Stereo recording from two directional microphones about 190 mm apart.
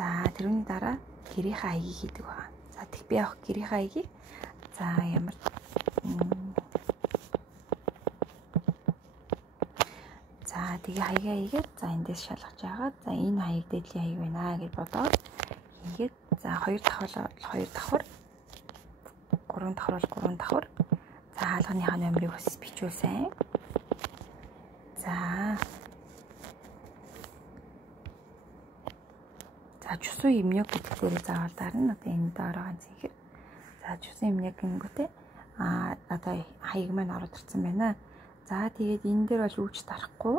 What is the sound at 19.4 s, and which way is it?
Speech, 25° right (ahead or behind).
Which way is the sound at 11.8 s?
Centre (ahead or behind).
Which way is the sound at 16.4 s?
5° right (ahead or behind).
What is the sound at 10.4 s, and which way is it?
Whispering, centre (ahead or behind).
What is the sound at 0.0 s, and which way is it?
Speech, centre (ahead or behind).